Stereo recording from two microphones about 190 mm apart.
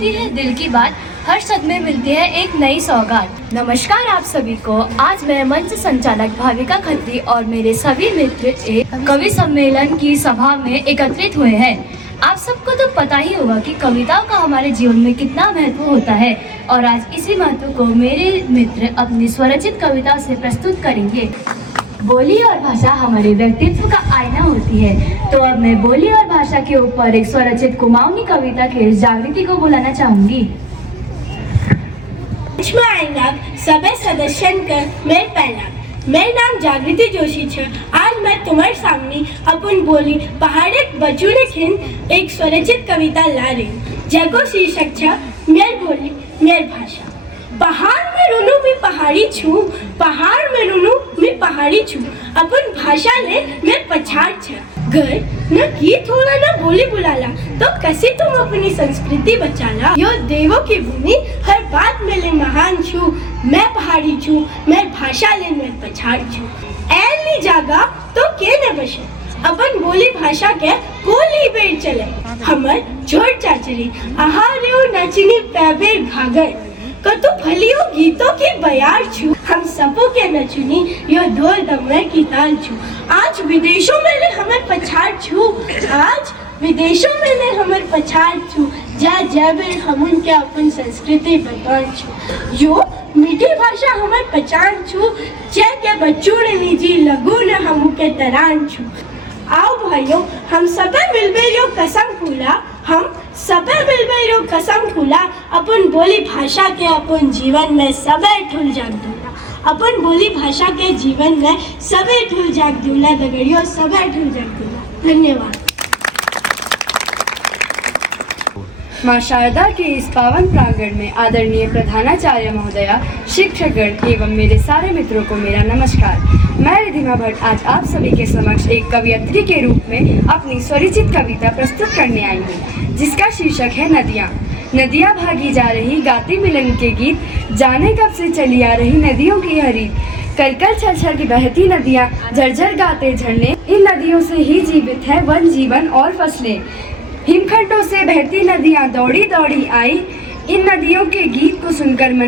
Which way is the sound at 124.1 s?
5° right (ahead or behind).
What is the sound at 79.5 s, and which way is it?
A woman's voice, 55° right (ahead or behind).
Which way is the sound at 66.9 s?
Centre (ahead or behind).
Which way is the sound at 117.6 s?
50° right (ahead or behind).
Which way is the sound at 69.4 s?
55° right (ahead or behind).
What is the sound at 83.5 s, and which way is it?
A woman's voice, 60° right (ahead or behind).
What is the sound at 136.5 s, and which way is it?
Speech, 5° right (ahead or behind).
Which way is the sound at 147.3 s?
55° right (ahead or behind).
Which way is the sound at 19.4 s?
60° right (ahead or behind).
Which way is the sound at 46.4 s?
65° right (ahead or behind).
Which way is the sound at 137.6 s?
60° right (ahead or behind).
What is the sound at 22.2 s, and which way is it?
A woman's voice, 55° right (ahead or behind).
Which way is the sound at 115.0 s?
50° left (ahead or behind).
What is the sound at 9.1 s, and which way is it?
A woman's voice, 60° right (ahead or behind).